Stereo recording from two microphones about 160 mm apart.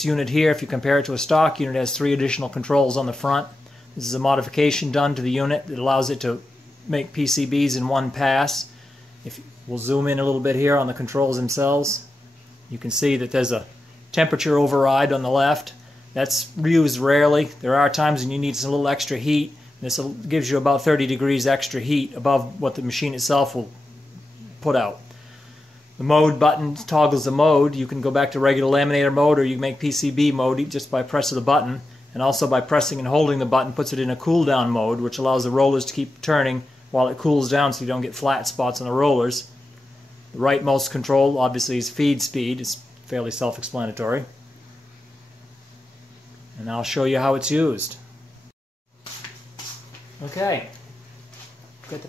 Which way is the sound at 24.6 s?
Centre (ahead or behind).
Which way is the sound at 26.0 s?
Centre (ahead or behind).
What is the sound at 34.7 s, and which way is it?
Speech, centre (ahead or behind).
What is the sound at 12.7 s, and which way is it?
Speech, 5° right (ahead or behind).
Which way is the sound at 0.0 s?
Centre (ahead or behind).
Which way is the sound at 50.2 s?
20° left (ahead or behind).